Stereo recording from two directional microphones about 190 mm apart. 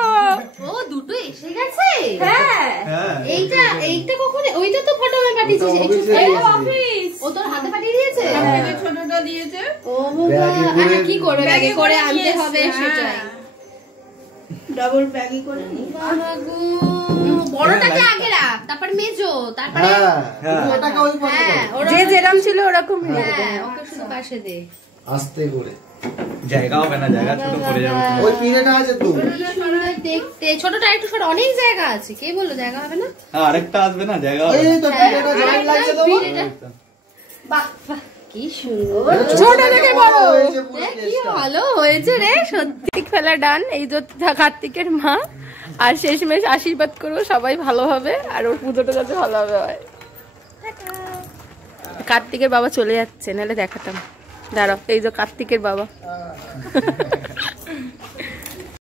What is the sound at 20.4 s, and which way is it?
A woman's voice, 15° right (ahead or behind).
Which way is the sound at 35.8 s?
20° right (ahead or behind).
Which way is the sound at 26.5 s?
10° right (ahead or behind).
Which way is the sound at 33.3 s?
Centre (ahead or behind).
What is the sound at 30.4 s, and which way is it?
A woman's voice, 5° right (ahead or behind).